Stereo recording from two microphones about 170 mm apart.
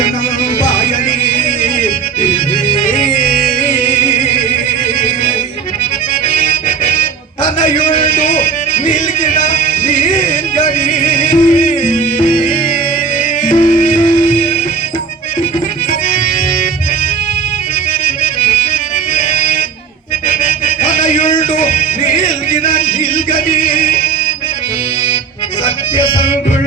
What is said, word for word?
బాయని తనయుడు నిలిగిన నీల్గడి తనయుడు నిలిగిన నీల్గడి సత్య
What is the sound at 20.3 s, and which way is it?
Music, 45° left (ahead or behind).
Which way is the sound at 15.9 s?
50° left (ahead or behind).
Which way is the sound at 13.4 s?
50° left (ahead or behind).